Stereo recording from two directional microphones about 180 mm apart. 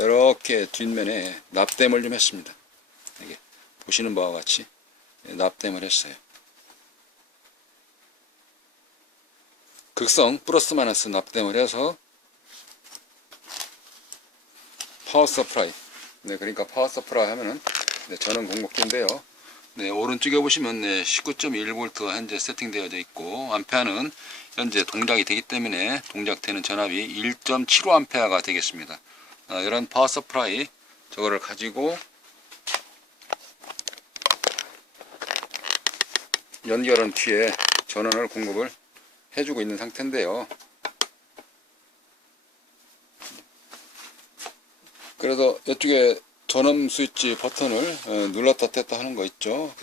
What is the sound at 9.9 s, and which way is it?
Speech, 35° left (ahead or behind).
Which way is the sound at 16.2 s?
20° left (ahead or behind).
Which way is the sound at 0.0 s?
40° left (ahead or behind).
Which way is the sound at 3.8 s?
40° left (ahead or behind).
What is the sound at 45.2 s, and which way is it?
Speech, 35° left (ahead or behind).